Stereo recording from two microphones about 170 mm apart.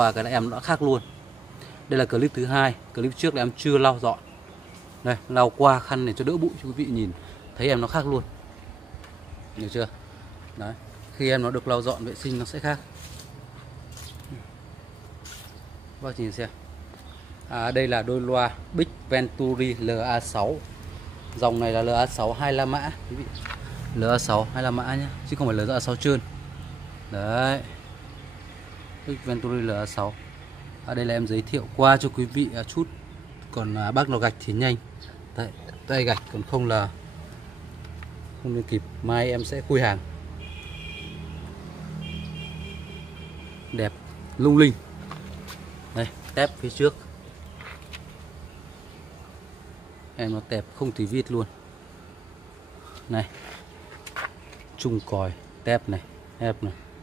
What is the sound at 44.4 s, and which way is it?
Speech, 15° right (ahead or behind).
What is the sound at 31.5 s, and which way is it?
Speech, 30° right (ahead or behind).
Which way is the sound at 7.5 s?
20° right (ahead or behind).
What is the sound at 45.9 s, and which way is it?
Speech, centre (ahead or behind).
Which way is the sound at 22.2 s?
5° right (ahead or behind).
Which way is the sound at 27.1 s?
Centre (ahead or behind).